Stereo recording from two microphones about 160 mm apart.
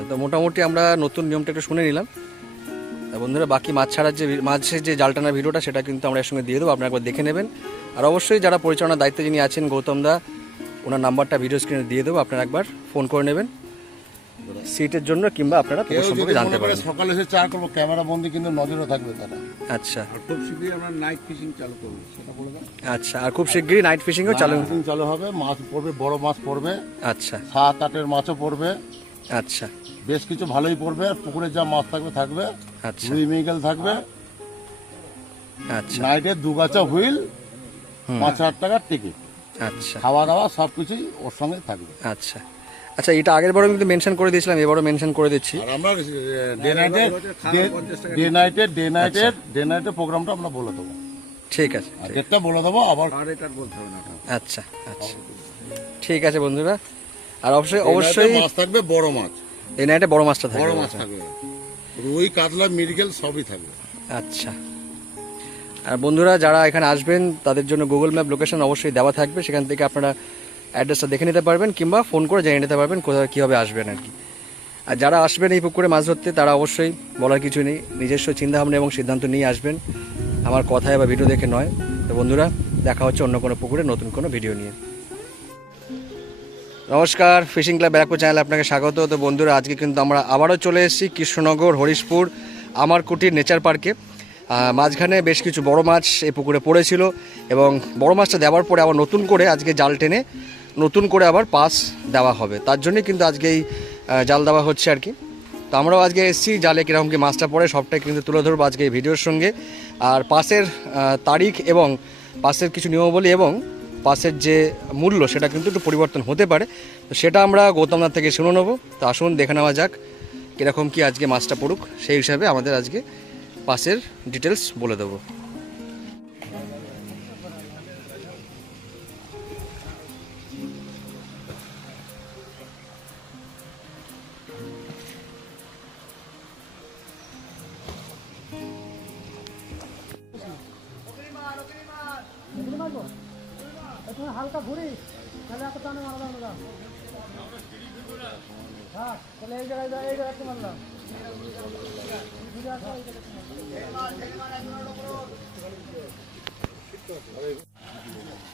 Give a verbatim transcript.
তো মোটামুটি আমরা নতুন নিয়মটা একটু শুনে নিলাম। বন্ধুরা বাকি মাছ ছাড়ার যে মাছের যে জাল টানার ভিডিওটা সেটা কিন্তু আমরা এর সঙ্গে দিয়ে দেবো, আপনারা একবার দেখে নেবেন। আর অবশ্যই যারা পরিচালনার দায়িত্বে যিনি আছেন গৌতম দা, ওনার নাম্বারটা ভিডিও স্ক্রিনে দিয়ে দেবো, আপনারা একবার ফোন করে নেবেন সিটের জন্য, কিংবা আপনারা সম্পর্কে জানতে পারেন। সকালে এসে চা করবো, ক্যামেরা বন্দি কিন্তু নজরে থাকবে তারা। আচ্ছা, খুব শীঘ্রই আমরা নাইট ফিশিং চালু করবো, সেটা বলে দেন। আচ্ছা, আর খুব শীঘ্রই নাইট ফিশিংও চালু চালু হবে। মাছ পড়বে, বড় মাছ পড়বে। আচ্ছা, সাত আটের মাছও পড়বে। আচ্ছা, বেশ কিছু ভালোই পড়বে। পুকুরে যা মাছ থাকবে থাকবে। আচ্ছা, রুই মৃগেল থাকবে। আচ্ছা, নাইটে দু গাছা হুইল, পাঁচ হাজার টাকার টিকিট। আচ্ছা, খাওয়া দাওয়া সবকিছুই ওর সঙ্গে থাকবে। আচ্ছা আচ্ছা, এটা আগের বারও কিন্তু মেনশন করে দিয়েছিলাম, এবারও মেনশন করে দিচ্ছি। আমরা ডে নাইটে ডে নাইটে ডে নাইটে ডে নাইটে প্রোগ্রামটা আমরা বলে দেবো। ঠিক আছে, ডেটটা বলে দেবো, আবার বলতে হবে না। আচ্ছা আচ্ছা, ঠিক আছে বন্ধুরা। আর অবশ্যই অবশ্যই মাছ থাকবে, বড় মাছ। এই নাইটে বড় মাছটা থাকবে, বড় মাছ থাকবে, রুই কাতলা মৃগেল সবই থাকবে। আচ্ছা, আর বন্ধুরা যারা এখানে আসবেন তাদের জন্য গুগল ম্যাপ লোকেশন অবশ্যই দেওয়া থাকবে, সেখান থেকে আপনারা অ্যাড্রেসটা দেখে নিতে পারবেন, কিংবা ফোন করে জেনে নিতে পারবেন কোথায় কীভাবে আসবেন আর কি। আর যারা আসবেন এই পুকুরে মাছ ধরতে, তারা অবশ্যই বলার কিছু নেই, নিজস্ব চিন্তাভাবনা এবং সিদ্ধান্ত নিয়ে আসবেন, আমার কথায় বা ভিডিও দেখে নয়। তো বন্ধুরা দেখা হচ্ছে অন্য কোনো পুকুরে নতুন কোনো ভিডিও নিয়ে। নমস্কার, ফিশিং ক্লাব ব্যারাকপুর চ্যানেলে আপনাকে স্বাগত। তো বন্ধুরা আজকে কিন্তু আমরা আবারও চলে এসেছি কৃষ্ণনগর হরিশপুর আমার কুটির নেচার পার্কে। মাঝখানে বেশ কিছু বড় মাছ এই পুকুরে পড়েছিল, এবং বড় মাছটা দেওয়ার পরে আবার নতুন করে আজকে জাল টেনে নতুন করে আবার পাস দেওয়া হবে, তার জন্যই কিন্তু আজকে এই জাল দেওয়া হচ্ছে আর কি। তো আমরাও আজকে এসেছি, জালে কীরকম কি মাছটা পড়ে সবটাই কিন্তু তুলে ধরবো আজকে এই ভিডিওর সঙ্গে। আর পাসের তারিখ এবং পাসের কিছু নিয়মাবলী এবং পাসের যে মূল্য সেটা কিন্তু একটু পরিবর্তন হতে পারে, তো সেটা আমরা গৌতমনাথ থেকে শুনে নেবো। তো আসুন দেখে নেওয়া যাক কীরকম কি আজকে মাছটা পড়ুক, সেই হিসাবে আমাদের আজকে পাসের ডিটেলস বলে দেবো। হালকা ঘুরি তাহলে এত টানে মারলাম আমরা। হ্যাঁ, তাহলে এই জায়গায় এই জায়গাতে মারলাম।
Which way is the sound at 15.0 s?
10° left (ahead or behind).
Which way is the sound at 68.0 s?
10° right (ahead or behind).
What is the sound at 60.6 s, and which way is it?
Speech, 90° left.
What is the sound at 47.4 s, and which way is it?
Speech, 90° left.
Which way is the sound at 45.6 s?
75° left (ahead or behind).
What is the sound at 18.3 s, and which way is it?
Speech, 30° left (ahead or behind).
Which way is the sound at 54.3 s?
Centre (ahead or behind).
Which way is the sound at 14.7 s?
Centre (ahead or behind).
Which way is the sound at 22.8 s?
10° right (ahead or behind).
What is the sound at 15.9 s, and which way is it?
Speech, 75° left (ahead or behind).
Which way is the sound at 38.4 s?
15° left (ahead or behind).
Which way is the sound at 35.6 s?
5° right (ahead or behind).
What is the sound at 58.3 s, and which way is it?
Speech, 65° left (ahead or behind).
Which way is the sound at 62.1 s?
70° left (ahead or behind).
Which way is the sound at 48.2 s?
10° left (ahead or behind).